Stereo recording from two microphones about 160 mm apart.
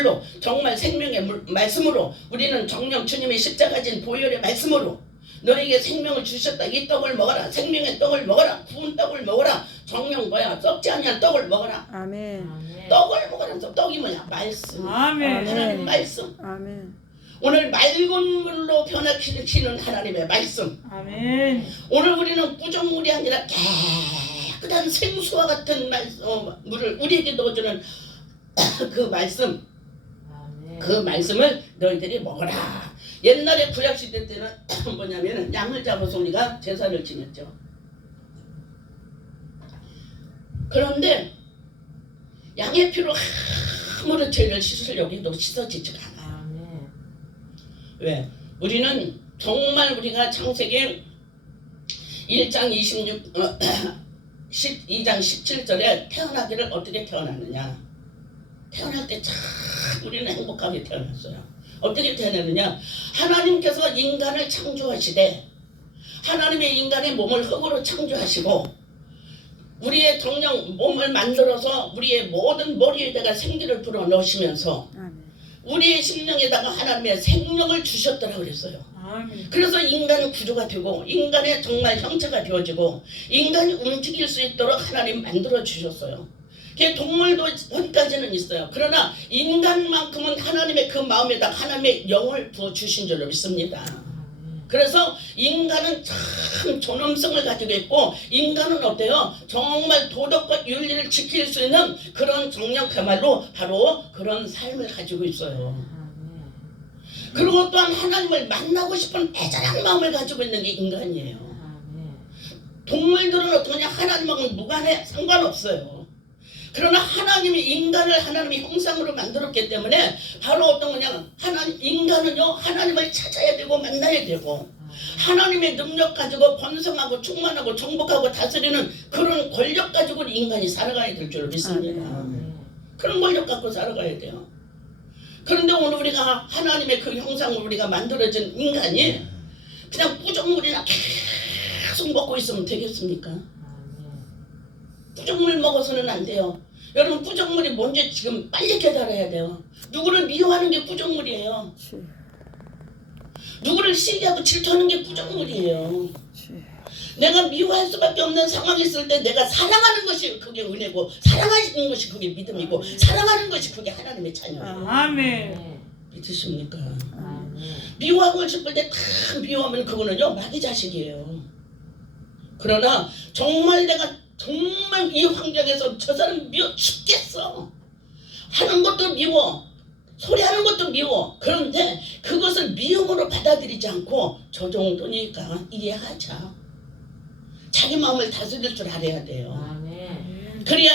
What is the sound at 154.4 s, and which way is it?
Speech, 45° left (ahead or behind).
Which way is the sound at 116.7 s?
50° left (ahead or behind).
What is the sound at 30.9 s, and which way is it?
A woman's voice, 50° left (ahead or behind).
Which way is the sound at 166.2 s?
40° left (ahead or behind).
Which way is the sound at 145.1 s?
50° left (ahead or behind).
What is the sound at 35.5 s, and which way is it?
A woman's voice, 50° left (ahead or behind).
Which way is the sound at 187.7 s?
40° left (ahead or behind).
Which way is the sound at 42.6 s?
50° left (ahead or behind).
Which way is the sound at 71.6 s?
55° left (ahead or behind).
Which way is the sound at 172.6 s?
40° left (ahead or behind).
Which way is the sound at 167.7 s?
40° left (ahead or behind).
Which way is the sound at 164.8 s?
60° left (ahead or behind).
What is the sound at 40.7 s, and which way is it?
A woman's voice, 50° left (ahead or behind).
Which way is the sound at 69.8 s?
55° left (ahead or behind).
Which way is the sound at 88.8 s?
50° left (ahead or behind).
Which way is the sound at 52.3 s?
50° left (ahead or behind).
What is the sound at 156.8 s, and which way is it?
Speech, 40° left (ahead or behind).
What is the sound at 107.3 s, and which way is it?
Speech, 50° left (ahead or behind).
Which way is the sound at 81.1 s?
50° left (ahead or behind).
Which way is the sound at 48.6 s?
50° left (ahead or behind).